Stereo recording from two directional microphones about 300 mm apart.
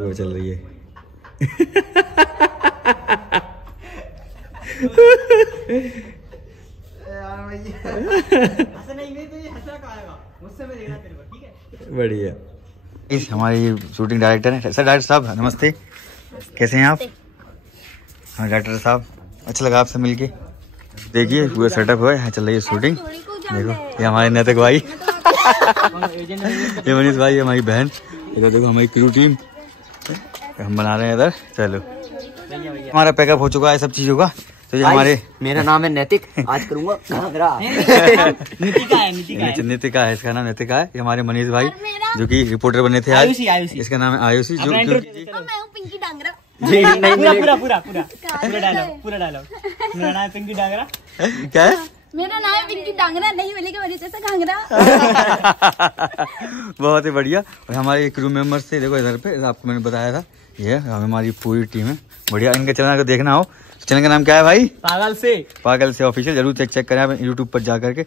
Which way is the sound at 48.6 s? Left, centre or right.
Right.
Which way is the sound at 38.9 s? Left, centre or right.
Right.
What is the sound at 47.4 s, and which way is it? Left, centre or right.
Speech, right.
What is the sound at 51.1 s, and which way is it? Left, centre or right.
Speech, centre.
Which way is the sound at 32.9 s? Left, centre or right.
Centre.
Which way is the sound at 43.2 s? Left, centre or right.
Right.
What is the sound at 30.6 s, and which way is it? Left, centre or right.
A man's voice, centre.